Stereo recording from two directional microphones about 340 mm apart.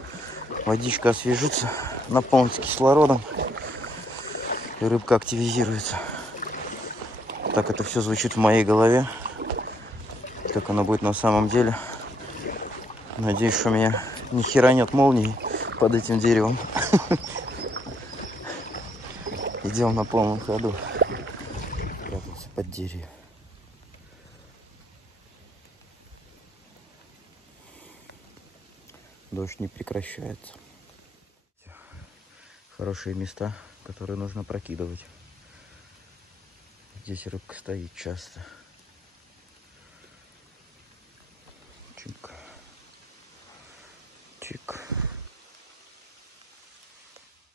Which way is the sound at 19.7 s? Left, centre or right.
Centre.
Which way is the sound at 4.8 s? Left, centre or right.
Centre.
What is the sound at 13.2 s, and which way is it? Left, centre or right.
Speech, centre.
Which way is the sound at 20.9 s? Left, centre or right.
Right.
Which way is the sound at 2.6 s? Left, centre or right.
Centre.